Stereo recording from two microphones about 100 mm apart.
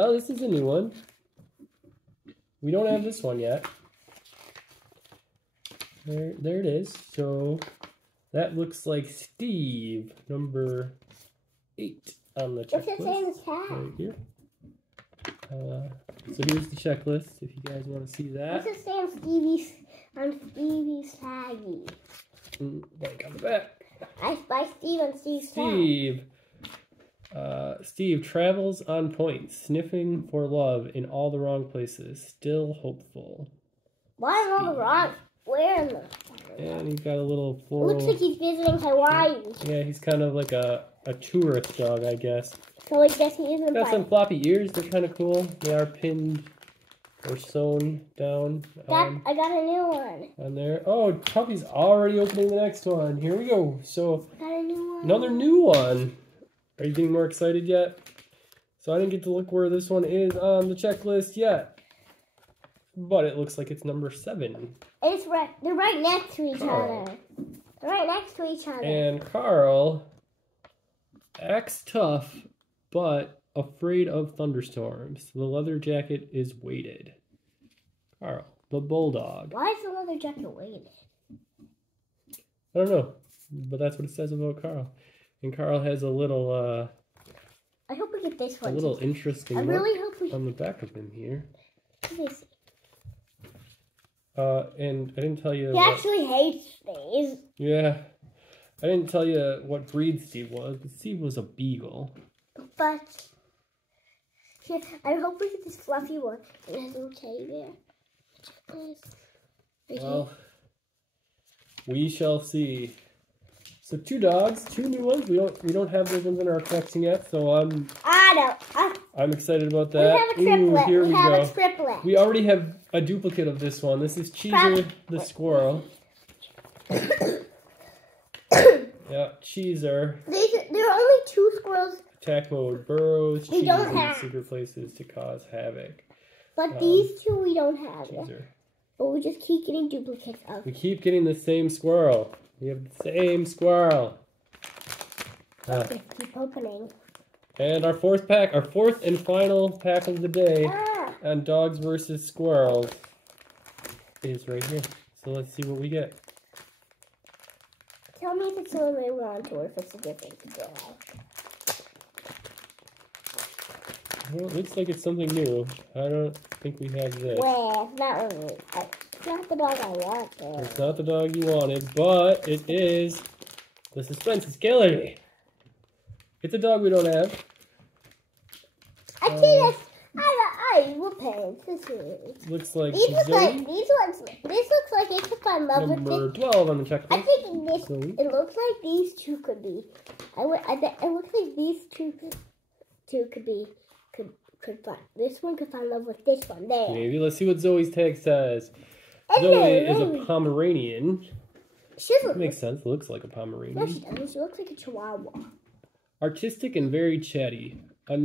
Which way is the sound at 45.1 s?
50° left (ahead or behind).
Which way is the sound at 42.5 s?
50° left (ahead or behind).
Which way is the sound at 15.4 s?
10° right (ahead or behind).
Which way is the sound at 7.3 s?
40° right (ahead or behind).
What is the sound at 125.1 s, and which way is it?
Speech, 5° right (ahead or behind).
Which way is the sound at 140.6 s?
20° right (ahead or behind).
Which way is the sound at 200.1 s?
20° right (ahead or behind).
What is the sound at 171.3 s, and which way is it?
A child's voice, 25° left (ahead or behind).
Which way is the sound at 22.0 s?
25° left (ahead or behind).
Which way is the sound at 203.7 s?
25° left (ahead or behind).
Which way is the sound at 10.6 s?
35° right (ahead or behind).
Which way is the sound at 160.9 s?
35° left (ahead or behind).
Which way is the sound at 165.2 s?
20° left (ahead or behind).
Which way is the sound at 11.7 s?
20° right (ahead or behind).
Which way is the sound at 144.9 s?
10° left (ahead or behind).